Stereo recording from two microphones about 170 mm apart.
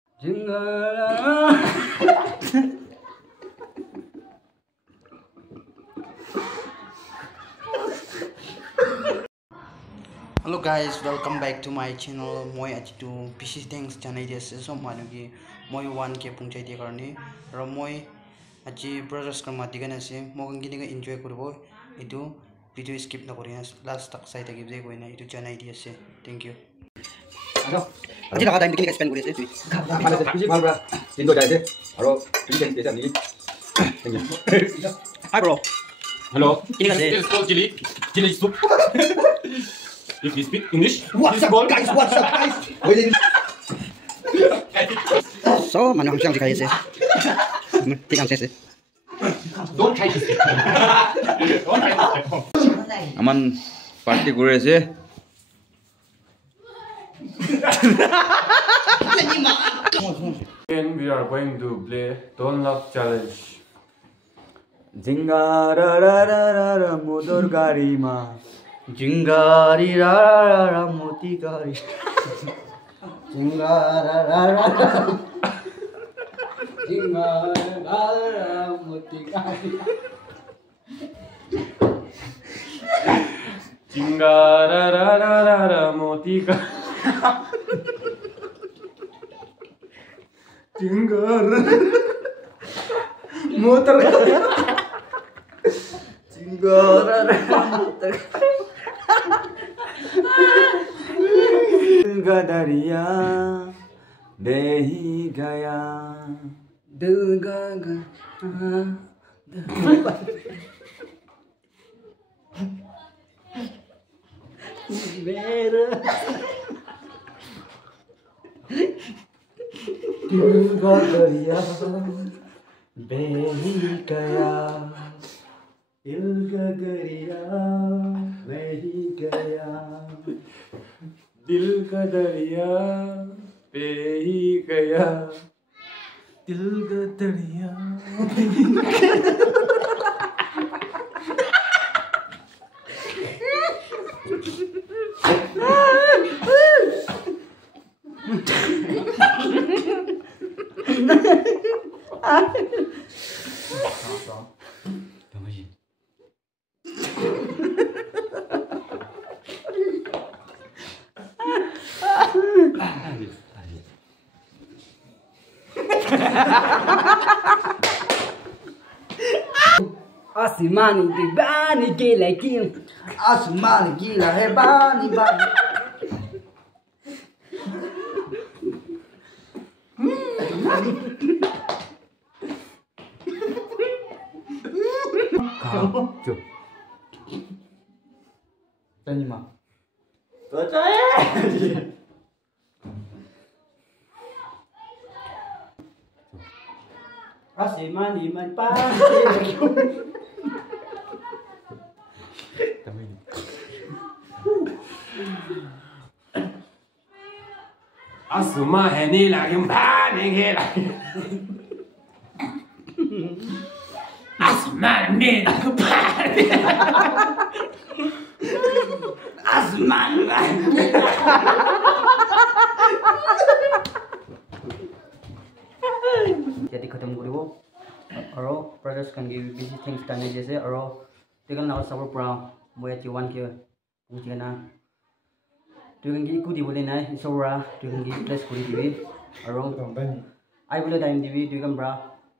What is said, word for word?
Jingle. Hello guys, welcome back to my channel. Moi aji tu P C thanks janai dese so manugi moi one K pungchai dia karni ro moi aji brothers karma digana se mogangi diga enjoy korbo itu video skip na korina last tak sai tagi bje koina itu janai dese. Thank you. Hello. Aji laga time bikin spend kore se tu. Mana se P C mal bra tindo dai se aro P C thanks desa ni. Thank you. Hi bro. Hello. Ini kan se chili chili soup. If you speak English, what's up guys? What's up guys? So, mana macam cakap je? Tiga macam je. Don't try this. Don't try this. Aman party kore je. And we are going to play Don't Laugh Challenge. Jinga ra ra ra ra ra motor gari ma. Jingari ra ra ra moti gari. Jingara ra ra ra. Jingara ra ra moti gari. Jingara ra ra ra ra moti gari. Jingara motor Jingara ra motor दिल का दरिया दे ही गया दिल का मेरा दिल का दरिया दे ही गया दिल का दरिया दे ही गया दिल का दरिया पे ही गया दिल का दरिया आसमान के बानी के लेकिन आसमान गीला है बानी बानी चुप तनी मां तो चाहे आसमान ही मन पानी Asuma ini lagi panik lagi. Asuma ini lagi panik. Asuma ini. Jadi ketemu dulu. Aro brothers kan give busy things kan aja sih. Aro dengan nama sabar perang. Mau cuan ke ujiana. Tuhan kita ikut di boleh naik, isora. Tuhan kita plus kuri divi, arong. I boleh daim divi, tuhan berah.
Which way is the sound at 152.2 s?
10° left (ahead or behind).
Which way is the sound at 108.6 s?
15° left (ahead or behind).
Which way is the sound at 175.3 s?
5° right (ahead or behind).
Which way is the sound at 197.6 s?
25° left (ahead or behind).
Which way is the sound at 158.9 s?
10° right (ahead or behind).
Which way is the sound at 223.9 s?
10° right (ahead or behind).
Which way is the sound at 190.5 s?
20° right (ahead or behind).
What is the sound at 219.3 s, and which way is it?
Battle cry, 20° right (ahead or behind).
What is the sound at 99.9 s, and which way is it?
Chuckle, 30° left (ahead or behind).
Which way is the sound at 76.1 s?
20° right (ahead or behind).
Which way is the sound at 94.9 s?
20° right (ahead or behind).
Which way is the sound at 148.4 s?
20° right (ahead or behind).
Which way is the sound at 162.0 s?
5° right (ahead or behind).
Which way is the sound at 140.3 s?
10° left (ahead or behind).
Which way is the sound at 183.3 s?
5° right (ahead or behind).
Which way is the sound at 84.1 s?
10° left (ahead or behind).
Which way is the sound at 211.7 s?
15° left (ahead or behind).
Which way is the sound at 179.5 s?
15° left (ahead or behind).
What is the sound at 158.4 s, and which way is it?
Chuckle, 15° left (ahead or behind).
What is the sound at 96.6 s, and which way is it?
Mantra, 20° right (ahead or behind).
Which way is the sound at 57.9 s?
5° right (ahead or behind).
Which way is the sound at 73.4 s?
25° left (ahead or behind).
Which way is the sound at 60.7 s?
10° left (ahead or behind).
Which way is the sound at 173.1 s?
30° left (ahead or behind).